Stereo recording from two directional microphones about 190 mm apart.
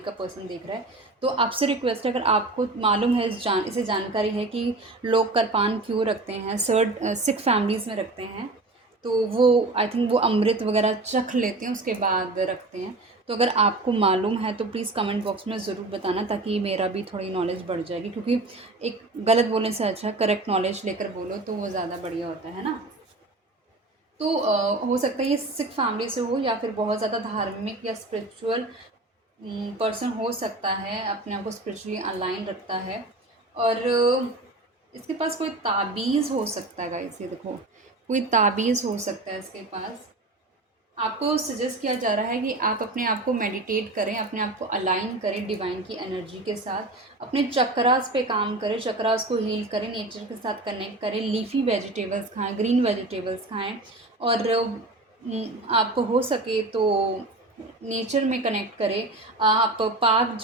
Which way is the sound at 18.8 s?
35° right (ahead or behind).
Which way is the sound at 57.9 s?
35° right (ahead or behind).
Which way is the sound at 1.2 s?
30° right (ahead or behind).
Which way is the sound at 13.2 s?
30° right (ahead or behind).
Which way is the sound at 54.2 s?
30° right (ahead or behind).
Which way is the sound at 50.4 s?
30° right (ahead or behind).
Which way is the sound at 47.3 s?
30° right (ahead or behind).